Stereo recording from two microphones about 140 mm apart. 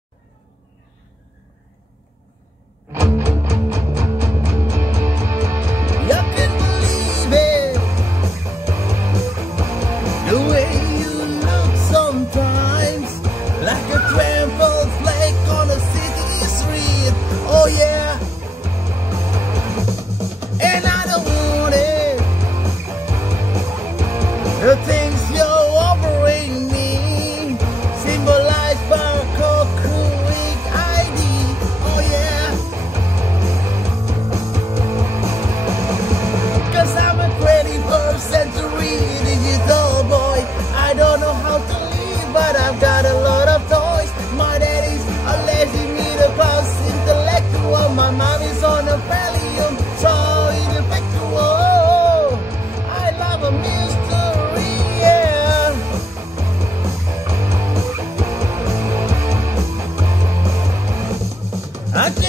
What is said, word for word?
The things you're offering me, symbolized by a cocoon I D. Oh yeah, 'cause I'm a twenty-first century digital boy. I don't know how to live, but I've got a lot of toys. My daddy's a lazy middle class intellectual. My mom is on a Valium, so ineffectual. I love a mystery. I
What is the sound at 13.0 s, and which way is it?
Music, 20° right (ahead or behind).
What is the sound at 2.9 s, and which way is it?
Music, 20° right (ahead or behind).